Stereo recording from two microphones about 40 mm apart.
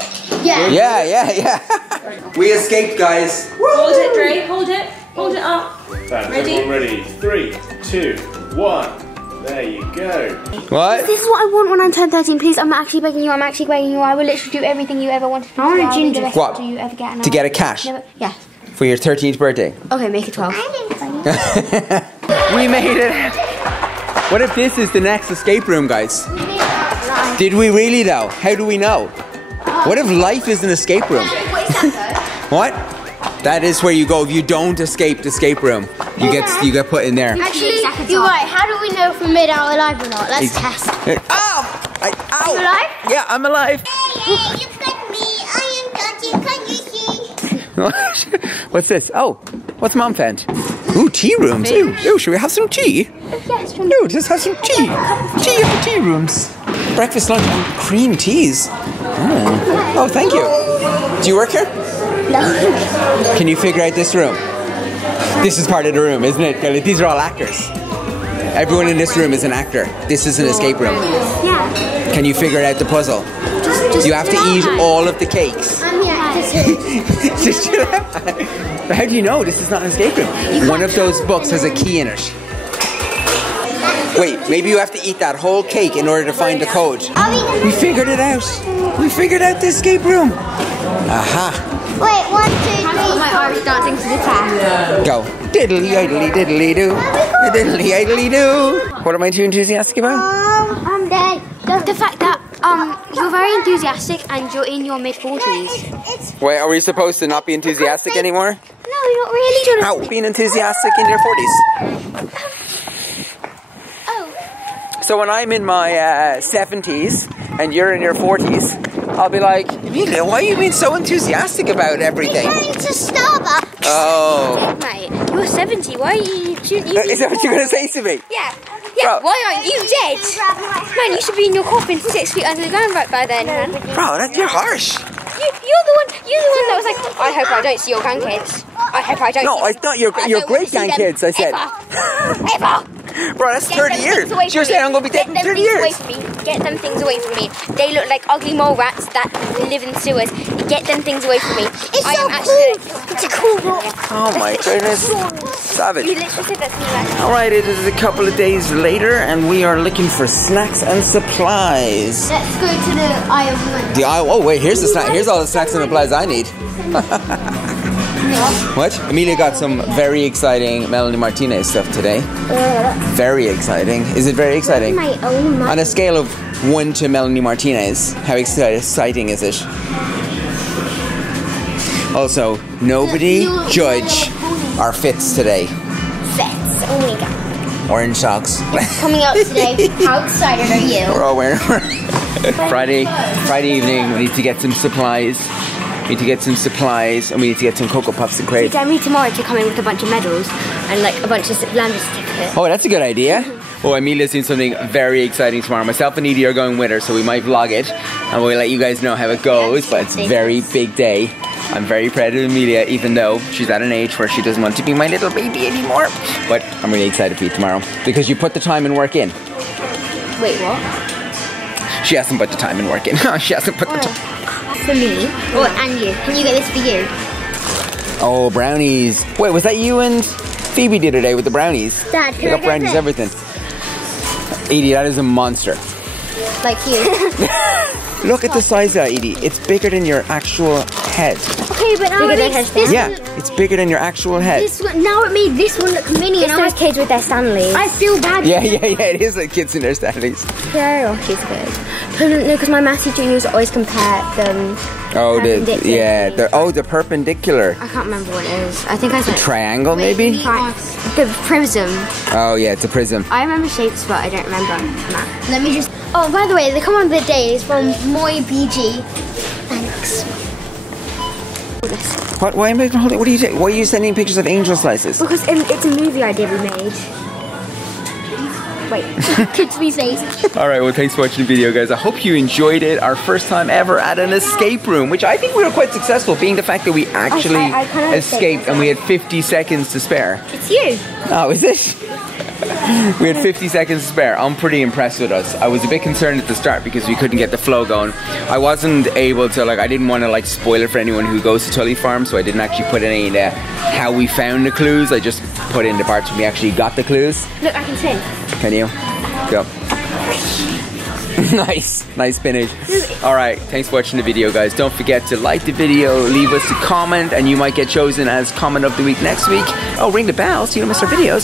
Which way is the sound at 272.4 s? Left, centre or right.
Right.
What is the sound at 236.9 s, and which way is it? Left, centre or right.
Speech, right.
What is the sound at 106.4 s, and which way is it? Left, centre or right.
Speech, right.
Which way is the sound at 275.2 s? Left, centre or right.
Right.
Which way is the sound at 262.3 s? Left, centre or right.
Right.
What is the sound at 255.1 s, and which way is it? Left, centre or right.
Speech, right.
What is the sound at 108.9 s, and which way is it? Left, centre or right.
A child's voice, left.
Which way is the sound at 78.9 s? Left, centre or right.
Right.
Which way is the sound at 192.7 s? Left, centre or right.
Centre.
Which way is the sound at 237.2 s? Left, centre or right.
Right.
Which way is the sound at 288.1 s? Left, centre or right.
Left.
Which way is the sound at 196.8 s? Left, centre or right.
Centre.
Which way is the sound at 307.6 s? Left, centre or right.
Centre.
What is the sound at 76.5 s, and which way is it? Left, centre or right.
Speech, right.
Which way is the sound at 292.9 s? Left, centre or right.
Right.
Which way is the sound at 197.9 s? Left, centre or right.
Right.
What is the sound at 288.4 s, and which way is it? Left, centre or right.
Speech, centre.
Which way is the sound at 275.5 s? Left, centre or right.
Right.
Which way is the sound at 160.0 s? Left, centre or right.
Left.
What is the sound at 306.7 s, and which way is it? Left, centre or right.
A woman's voice, right.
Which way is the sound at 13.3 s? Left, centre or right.
Left.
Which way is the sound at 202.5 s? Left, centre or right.
Right.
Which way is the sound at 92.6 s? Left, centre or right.
Centre.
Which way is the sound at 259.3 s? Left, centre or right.
Right.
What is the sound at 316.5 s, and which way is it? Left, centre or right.
Speech, right.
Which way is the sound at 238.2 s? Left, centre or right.
Right.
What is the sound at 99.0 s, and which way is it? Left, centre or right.
Speech, right.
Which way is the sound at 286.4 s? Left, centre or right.
Centre.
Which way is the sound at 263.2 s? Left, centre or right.
Centre.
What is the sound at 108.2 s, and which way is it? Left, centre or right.
Speech, right.